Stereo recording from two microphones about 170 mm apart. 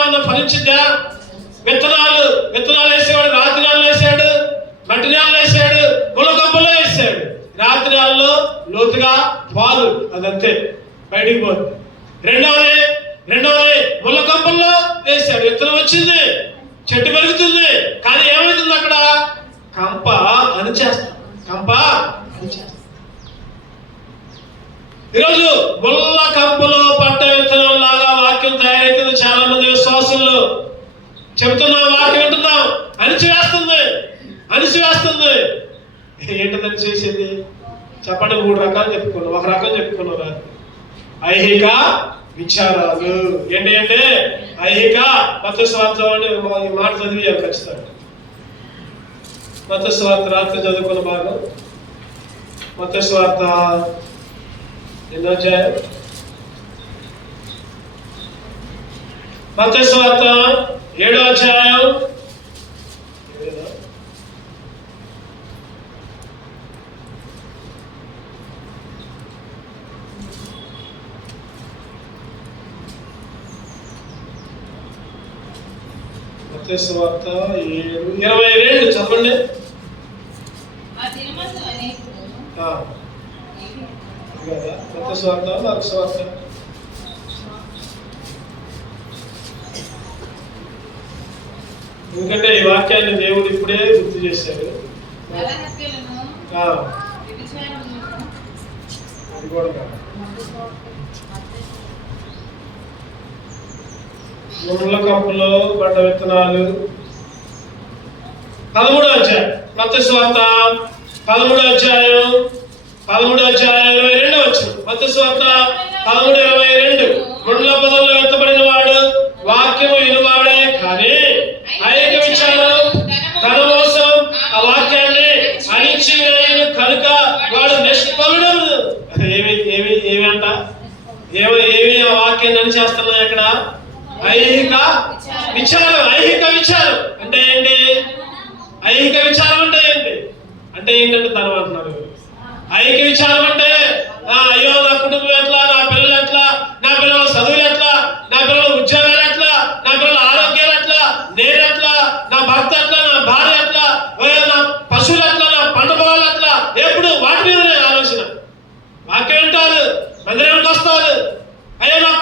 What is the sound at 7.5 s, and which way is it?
A man's voice, 40° left (ahead or behind).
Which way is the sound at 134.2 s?
35° left (ahead or behind).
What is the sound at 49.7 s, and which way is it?
A man's voice, 40° left (ahead or behind).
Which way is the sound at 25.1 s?
35° left (ahead or behind).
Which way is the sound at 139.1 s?
35° left (ahead or behind).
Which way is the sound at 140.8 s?
40° left (ahead or behind).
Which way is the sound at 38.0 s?
40° left (ahead or behind).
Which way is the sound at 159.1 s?
40° left (ahead or behind).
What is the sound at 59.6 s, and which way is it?
A man's voice, 35° left (ahead or behind).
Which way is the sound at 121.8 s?
40° left (ahead or behind).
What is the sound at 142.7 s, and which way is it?
Speech, 40° left (ahead or behind).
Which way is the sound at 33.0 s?
35° left (ahead or behind).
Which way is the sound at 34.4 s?
35° left (ahead or behind).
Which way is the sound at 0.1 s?
40° left (ahead or behind).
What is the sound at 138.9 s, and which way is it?
Music, 40° left (ahead or behind).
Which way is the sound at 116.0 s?
35° left (ahead or behind).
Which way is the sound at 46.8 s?
40° left (ahead or behind).